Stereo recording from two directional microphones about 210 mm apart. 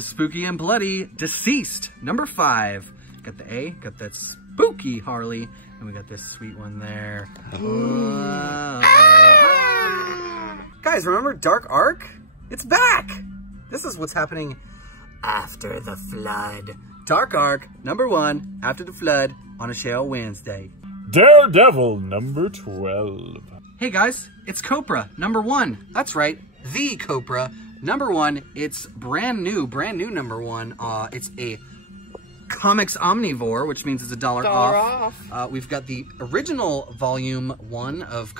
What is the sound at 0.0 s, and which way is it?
Speech, 10° left (ahead or behind).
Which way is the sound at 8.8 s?
50° left (ahead or behind).